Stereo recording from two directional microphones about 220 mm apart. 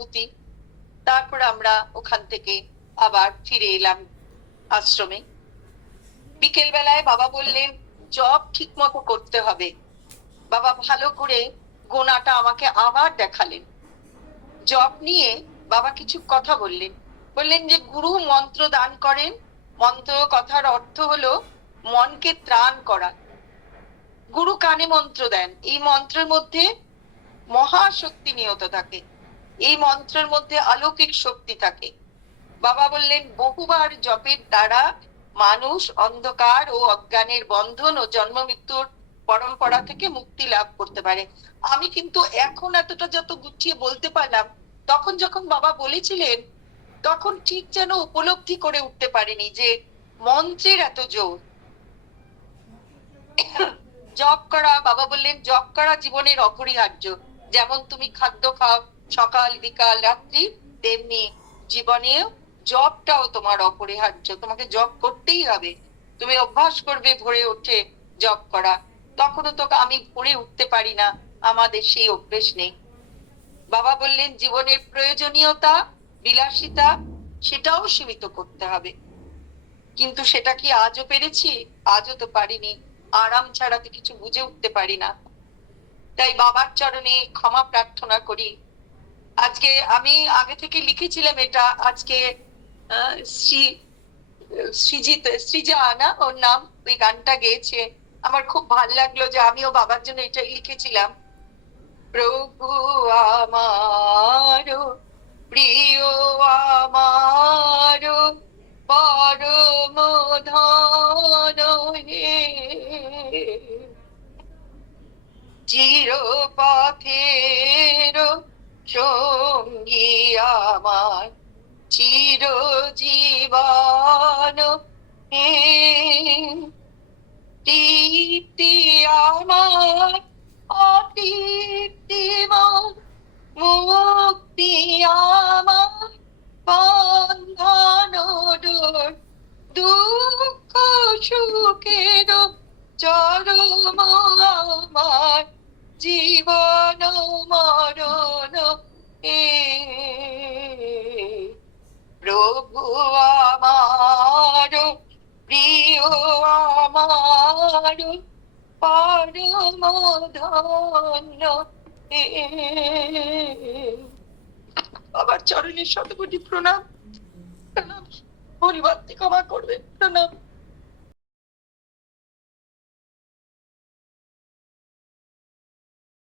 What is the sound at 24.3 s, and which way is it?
A woman's voice, 40° left (ahead or behind).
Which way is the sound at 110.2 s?
40° left (ahead or behind).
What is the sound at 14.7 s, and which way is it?
A woman's voice, 45° left (ahead or behind).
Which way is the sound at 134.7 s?
45° left (ahead or behind).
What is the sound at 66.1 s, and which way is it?
A man's voice, 45° left (ahead or behind).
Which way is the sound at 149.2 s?
45° left (ahead or behind).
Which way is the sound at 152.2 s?
45° left (ahead or behind).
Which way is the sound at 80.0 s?
40° left (ahead or behind).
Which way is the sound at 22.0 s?
45° left (ahead or behind).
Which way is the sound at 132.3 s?
45° left (ahead or behind).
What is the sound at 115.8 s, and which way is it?
Music, 45° left (ahead or behind).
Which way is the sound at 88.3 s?
45° left (ahead or behind).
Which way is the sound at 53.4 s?
40° left (ahead or behind).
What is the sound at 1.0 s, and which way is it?
A woman's voice, 40° left (ahead or behind).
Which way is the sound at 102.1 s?
40° left (ahead or behind).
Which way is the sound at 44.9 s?
40° left (ahead or behind).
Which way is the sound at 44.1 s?
40° left (ahead or behind).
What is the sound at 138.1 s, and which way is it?
Child singing, 40° left (ahead or behind).